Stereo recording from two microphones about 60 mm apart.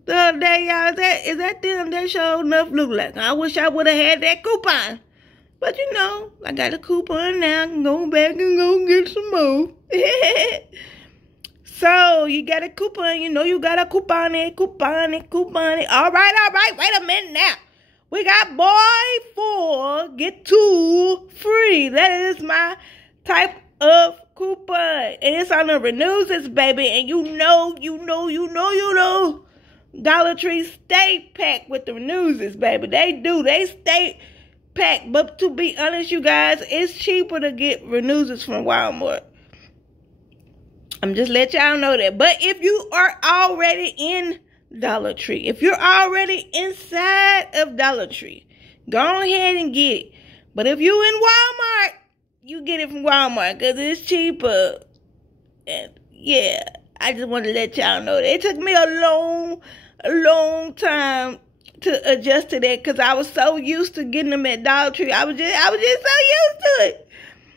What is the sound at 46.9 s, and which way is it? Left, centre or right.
Speech, right.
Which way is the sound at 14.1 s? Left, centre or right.
Right.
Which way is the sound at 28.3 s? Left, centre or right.
Right.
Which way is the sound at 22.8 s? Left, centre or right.
Right.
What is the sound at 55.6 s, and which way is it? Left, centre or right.
Speech, right.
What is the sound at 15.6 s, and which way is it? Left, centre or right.
A woman's voice, right.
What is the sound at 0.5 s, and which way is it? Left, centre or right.
Speech, centre.